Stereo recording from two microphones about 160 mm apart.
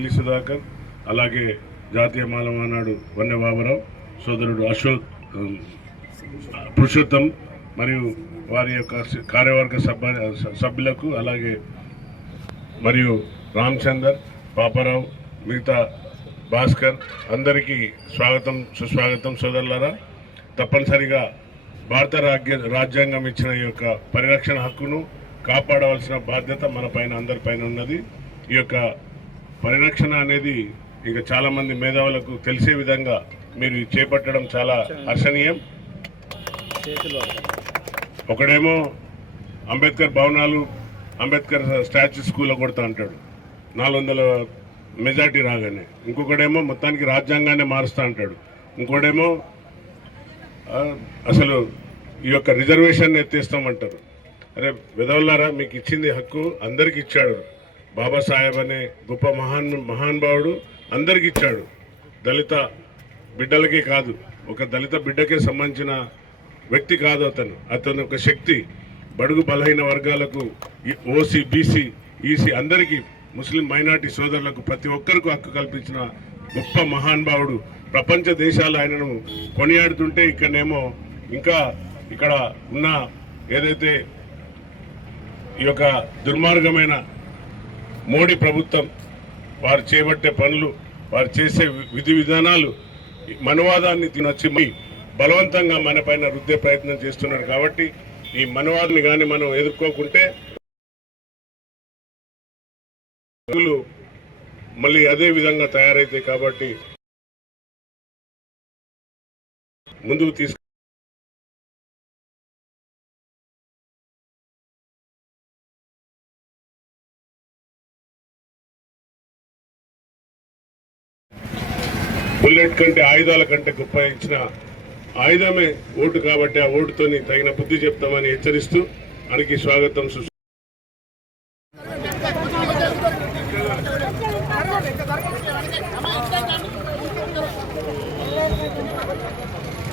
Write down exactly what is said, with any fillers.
సుధాకర్, అలాగే జాతీయ మాలమానాడు వన్నె బాబురావు సోదరుడు అశోక్ పురుషోత్తం మరియు వారి యొక్క కార్యవర్గ సభ్య సభ్యులకు అలాగే మరియు రామచందర్, పాపారావు, మిగతా భాస్కర్ అందరికీ స్వాగతం సుస్వాగతం. సోదరులారా, తప్పనిసరిగా భారత రాజ్య రాజ్యాంగం ఇచ్చిన ఈ యొక్క పరిరక్షణ హక్కును కాపాడవలసిన బాధ్యత మన పైన అందరిపైన ఉన్నది. ఈ యొక్క పరిరక్షణ అనేది ఇంకా చాలామంది మేధావులకు తెలిసే విధంగా మీరు చేపట్టడం చాలా హర్షణీయం. ఒకడేమో అంబేద్కర్ భవనాలు, అంబేద్కర్ స్టాచ్యూ స్కూల్లో కొడతా అంటాడు నాలుగు వందల మెజార్టీ రాగానే. ఇంకొకడేమో మొత్తానికి రాజ్యాంగాన్ని మారుస్తూ అంటాడు. ఇంకోటేమో అసలు ఈ యొక్క రిజర్వేషన్ ఎత్తేస్తామంటారు. అరే విధవల్లారా, మీకు ఇచ్చింది హక్కు అందరికి ఇచ్చాడు. బాబాసాహెబ్ అనే గొప్ప మహాన్ మహానుభావుడు అందరికి ఇచ్చాడు. దళిత బిడ్డలకే కాదు, ఒక దళిత బిడ్డకే సంబంధించిన వ్యక్తి కాదు అతను. అతను ఒక శక్తి. బడుగు బలహీన వర్గాలకు, ఓసీ, బీసీ, ఈసీ అందరికీ, ముస్లిం మైనార్టీ సోదరులకు ప్రతి ఒక్కరికి హక్కు కల్పించిన గొప్ప మహానుభావుడు. ప్రపంచ దేశాలు ఆయనను కొనియాడుతుంటే ఇక్కడనేమో ఇంకా ఇక్కడ ఉన్న ఏదైతే ఈ యొక్క దుర్మార్గమైన మోడీ ప్రభుత్వం వారు చేపట్టే పనులు, వారు చేసే విధి విధానాలు మనవాదాన్ని నచ్చి బలవంతంగా మన పైన రుద్దే ప్రయత్నం చేస్తున్నారు. కాబట్టి ఈ మనవాదాన్ని కానీ మనం ఎదుర్కోకుంటే మళ్ళీ అదే విధంగా తయారైతాయి. కాబట్టి ముందుకు తీసుకు బుల్లెట్ కంటే ఆయుధాల కంటే గొప్ప ఇచ్చిన ఆయుధమే ఓటు. కాబట్టి ఆ ఓటుతోని తగిన బుద్ధి చెప్తామని హెచ్చరిస్తూ మనకి స్వాగతం.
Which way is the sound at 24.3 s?
45° left (ahead or behind).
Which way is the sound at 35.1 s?
60° left (ahead or behind).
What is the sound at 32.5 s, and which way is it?
A man's voice, 50° left (ahead or behind).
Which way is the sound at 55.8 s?
55° left (ahead or behind).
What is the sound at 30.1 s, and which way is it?
A man's voice, 40° left (ahead or behind).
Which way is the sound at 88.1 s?
60° left (ahead or behind).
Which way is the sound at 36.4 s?
30° left (ahead or behind).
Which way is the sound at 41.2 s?
60° left (ahead or behind).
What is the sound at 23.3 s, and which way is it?
A man's voice, 55° left (ahead or behind).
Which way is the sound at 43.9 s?
45° left (ahead or behind).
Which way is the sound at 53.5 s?
55° left (ahead or behind).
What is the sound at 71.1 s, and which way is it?
A man's voice, 50° left (ahead or behind).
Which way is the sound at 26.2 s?
45° left (ahead or behind).